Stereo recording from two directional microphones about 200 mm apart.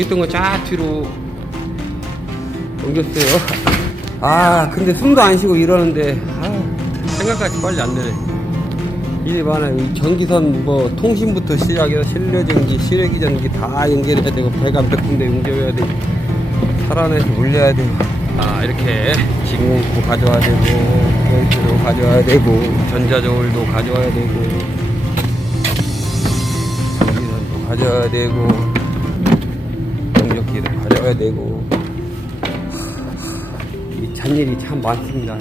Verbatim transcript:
있던 거 쫙 뒤로 옮겼어요. 아 근데 숨도 안 쉬고 이러는데 아, 생각까지 빨리 안 되네. 일이 많아요. 전기선 뭐 통신부터 시작해서 실내전기, 실외기전기 다 연결해야 되고 배관 몇 군데 연결해야 되고 살아내서 올려야 되고 아 이렇게 진공구 가져와야 되고 벨트도 가져와야 되고 전자저울도 가져와야 되고 전기선도 가져와야 되고 용접기도 가져와야 되고 이 잔일이 참 많습니다.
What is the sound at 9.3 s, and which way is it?
Speech, 10° left (ahead or behind).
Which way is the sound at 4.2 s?
10° left (ahead or behind).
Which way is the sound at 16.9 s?
10° left (ahead or behind).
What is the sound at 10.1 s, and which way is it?
Speech, 20° left (ahead or behind).